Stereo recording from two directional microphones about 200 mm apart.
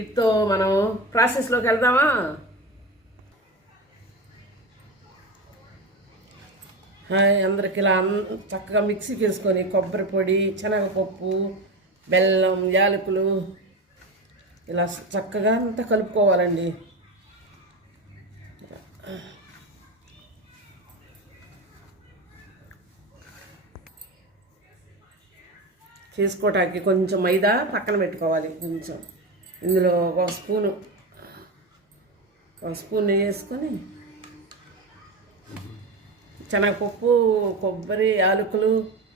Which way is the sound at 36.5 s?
70° right (ahead or behind).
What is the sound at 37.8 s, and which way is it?
Speech, 70° right (ahead or behind).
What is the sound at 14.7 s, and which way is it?
Speech, 70° right (ahead or behind).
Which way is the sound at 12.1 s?
70° right (ahead or behind).